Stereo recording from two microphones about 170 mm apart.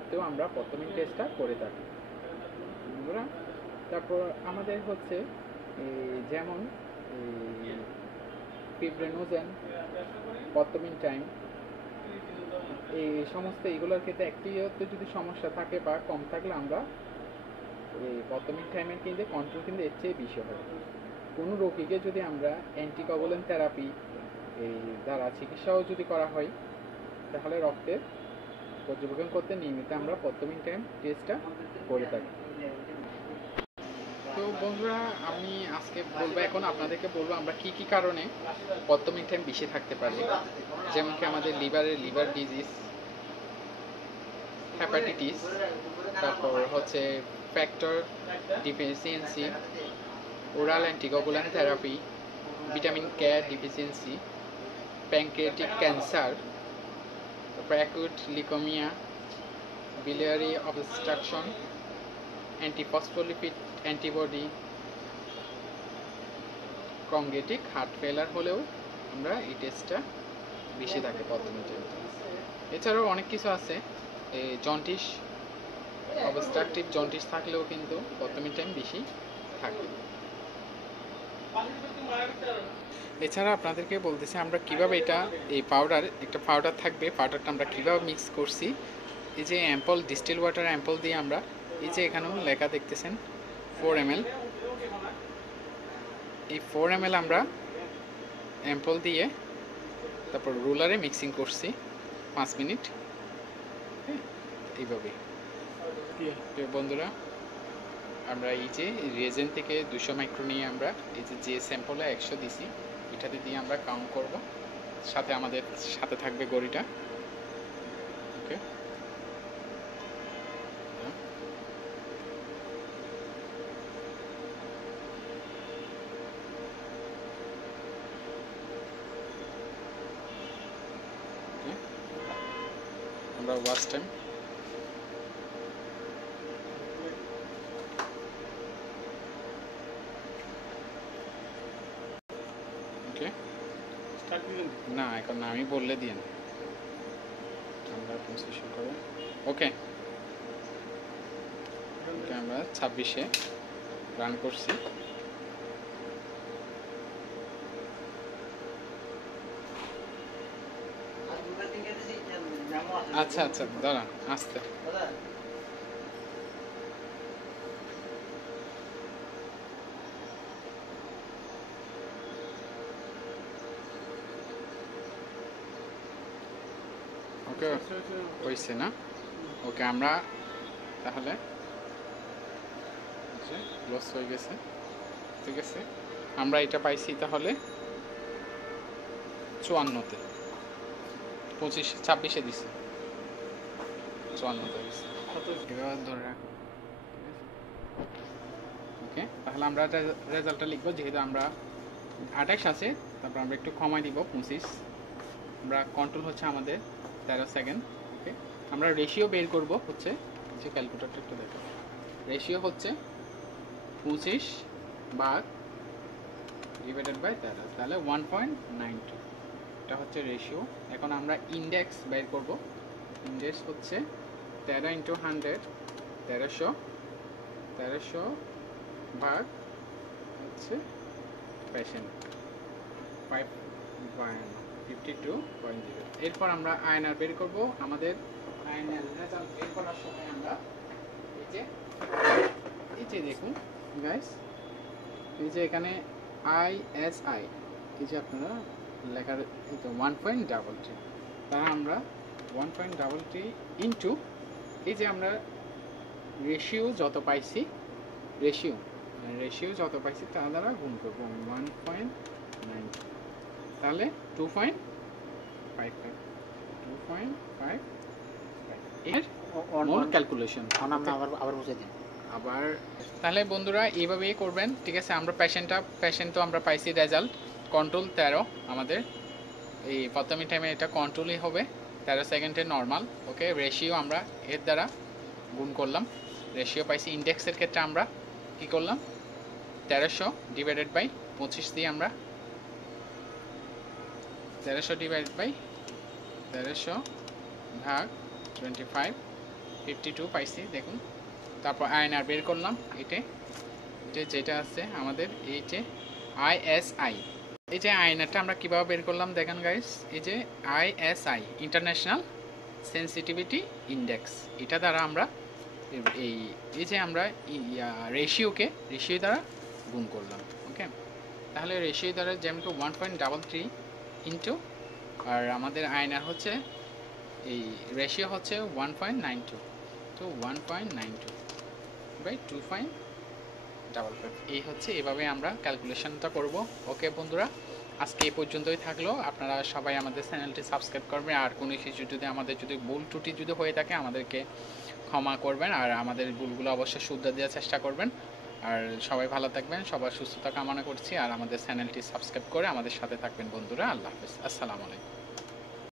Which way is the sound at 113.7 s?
10° left (ahead or behind).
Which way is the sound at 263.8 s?
50° right (ahead or behind).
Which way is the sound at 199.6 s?
50° right (ahead or behind).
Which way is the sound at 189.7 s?
10° left (ahead or behind).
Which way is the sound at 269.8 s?
35° right (ahead or behind).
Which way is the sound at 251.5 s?
40° right (ahead or behind).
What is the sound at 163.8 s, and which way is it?
Speech, 5° left (ahead or behind).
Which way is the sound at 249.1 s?
25° right (ahead or behind).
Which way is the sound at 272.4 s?
20° right (ahead or behind).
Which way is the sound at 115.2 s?
5° left (ahead or behind).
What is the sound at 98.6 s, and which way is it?
Speech, 5° left (ahead or behind).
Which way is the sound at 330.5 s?
5° right (ahead or behind).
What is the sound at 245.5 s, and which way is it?
Speech, 30° right (ahead or behind).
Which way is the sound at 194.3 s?
10° right (ahead or behind).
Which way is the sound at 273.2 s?
5° right (ahead or behind).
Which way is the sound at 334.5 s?
5° right (ahead or behind).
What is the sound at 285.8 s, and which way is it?
Speech, centre (ahead or behind).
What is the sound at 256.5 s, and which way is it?
Speech, 40° right (ahead or behind).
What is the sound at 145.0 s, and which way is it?
Speech, 5° left (ahead or behind).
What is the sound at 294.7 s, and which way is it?
Speech, centre (ahead or behind).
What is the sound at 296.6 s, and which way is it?
Speech, centre (ahead or behind).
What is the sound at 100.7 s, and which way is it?
Speech, 5° left (ahead or behind).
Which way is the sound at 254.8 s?
40° right (ahead or behind).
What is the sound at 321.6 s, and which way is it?
Speech, 5° left (ahead or behind).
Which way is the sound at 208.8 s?
45° right (ahead or behind).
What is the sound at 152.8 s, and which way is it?
Speech, 5° left (ahead or behind).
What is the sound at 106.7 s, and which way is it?
Speech, 5° left (ahead or behind).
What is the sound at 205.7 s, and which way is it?
Speech, 45° right (ahead or behind).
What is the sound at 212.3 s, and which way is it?
Speech, 30° right (ahead or behind).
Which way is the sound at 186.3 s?
Centre (ahead or behind).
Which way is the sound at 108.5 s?
5° left (ahead or behind).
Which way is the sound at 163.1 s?
5° right (ahead or behind).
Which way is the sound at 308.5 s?
5° left (ahead or behind).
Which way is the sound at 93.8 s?
5° left (ahead or behind).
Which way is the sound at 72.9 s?
5° left (ahead or behind).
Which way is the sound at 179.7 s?
5° left (ahead or behind).